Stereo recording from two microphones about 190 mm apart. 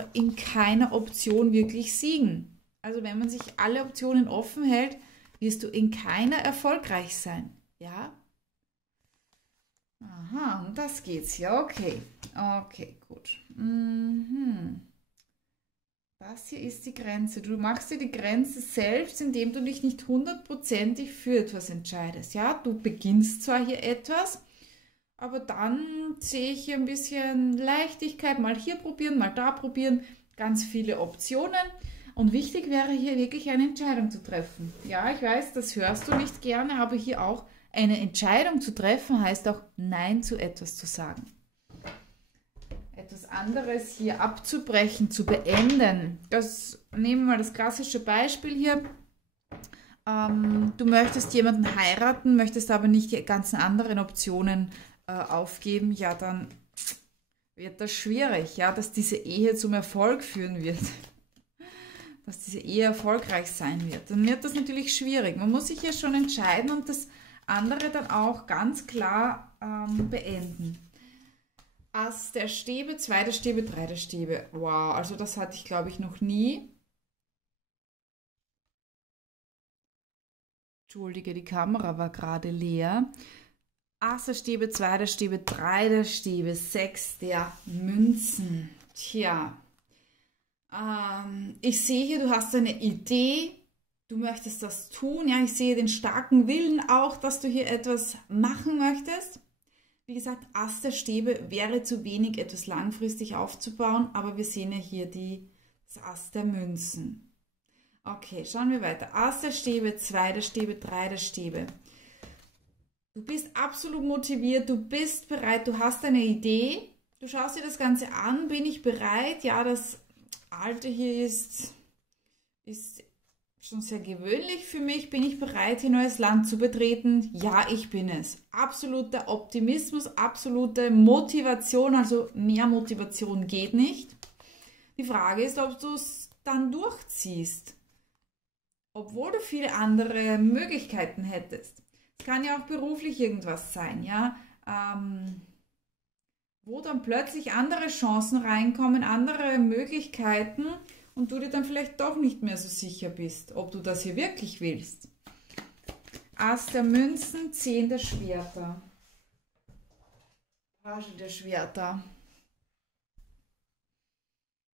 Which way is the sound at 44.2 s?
50° right (ahead or behind).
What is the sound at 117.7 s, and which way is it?
A woman's voice, 40° right (ahead or behind).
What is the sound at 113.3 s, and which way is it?
Speech, 40° right (ahead or behind).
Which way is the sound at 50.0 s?
55° right (ahead or behind).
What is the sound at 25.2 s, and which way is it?
Speech, 45° right (ahead or behind).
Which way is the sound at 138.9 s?
45° right (ahead or behind).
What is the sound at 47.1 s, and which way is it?
A woman's voice, 50° right (ahead or behind).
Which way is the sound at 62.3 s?
50° right (ahead or behind).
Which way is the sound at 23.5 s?
45° right (ahead or behind).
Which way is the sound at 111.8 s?
40° right (ahead or behind).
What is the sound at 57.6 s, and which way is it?
A woman's voice, 55° right (ahead or behind).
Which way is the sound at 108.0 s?
40° right (ahead or behind).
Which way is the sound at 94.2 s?
40° right (ahead or behind).